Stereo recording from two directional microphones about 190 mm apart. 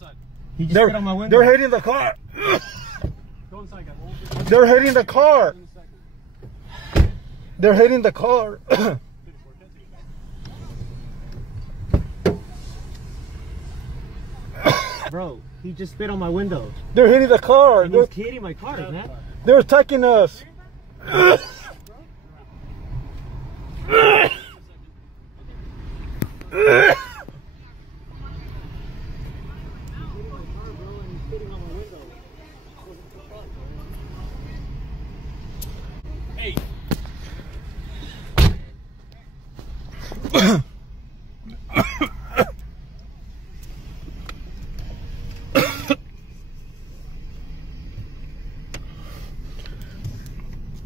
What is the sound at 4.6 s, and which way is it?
Speech, 35° right (ahead or behind).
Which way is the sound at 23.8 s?
30° right (ahead or behind).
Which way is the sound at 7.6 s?
35° right (ahead or behind).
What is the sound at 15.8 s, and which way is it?
Speech, 20° right (ahead or behind).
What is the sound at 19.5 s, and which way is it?
Speech, 35° right (ahead or behind).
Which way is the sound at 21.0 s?
30° right (ahead or behind).